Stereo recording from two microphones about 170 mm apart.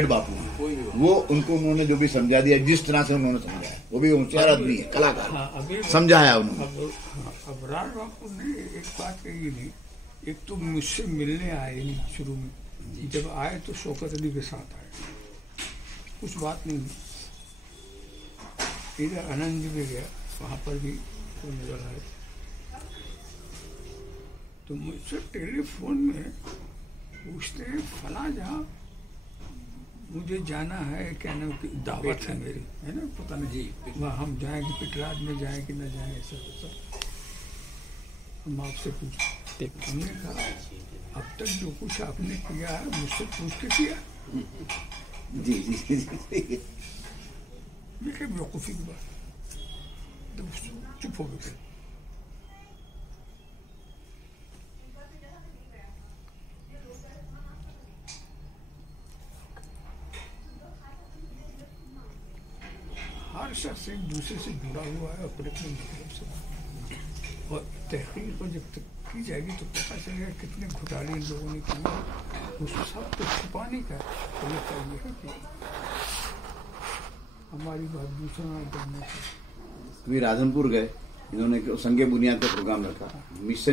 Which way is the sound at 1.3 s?
40° right (ahead or behind).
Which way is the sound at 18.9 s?
Centre (ahead or behind).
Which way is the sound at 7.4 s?
Centre (ahead or behind).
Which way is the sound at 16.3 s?
Centre (ahead or behind).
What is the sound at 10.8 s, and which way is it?
Speech, centre (ahead or behind).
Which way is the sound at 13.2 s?
Centre (ahead or behind).